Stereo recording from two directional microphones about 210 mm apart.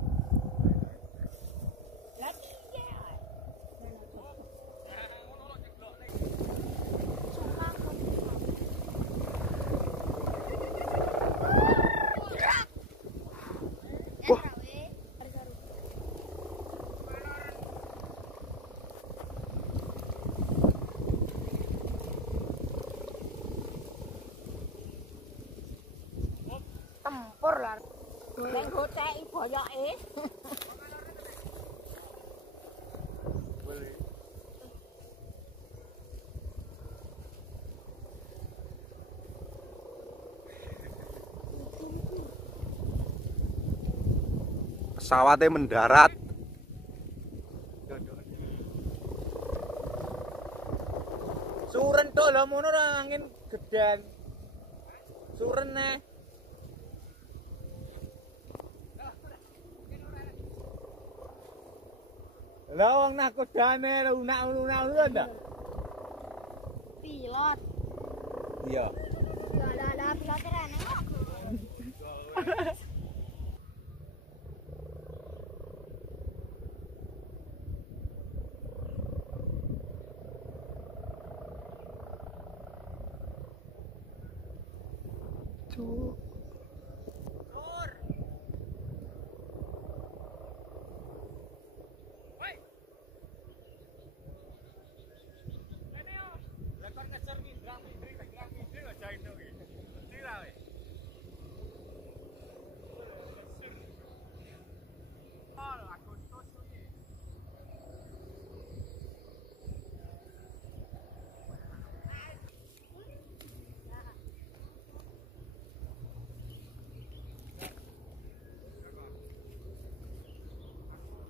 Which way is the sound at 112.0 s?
40° left (ahead or behind).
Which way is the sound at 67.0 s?
30° left (ahead or behind).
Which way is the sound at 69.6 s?
40° left (ahead or behind).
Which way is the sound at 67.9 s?
Centre (ahead or behind).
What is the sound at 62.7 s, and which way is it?
Speech, 20° right (ahead or behind).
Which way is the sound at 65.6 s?
Centre (ahead or behind).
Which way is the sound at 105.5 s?
5° right (ahead or behind).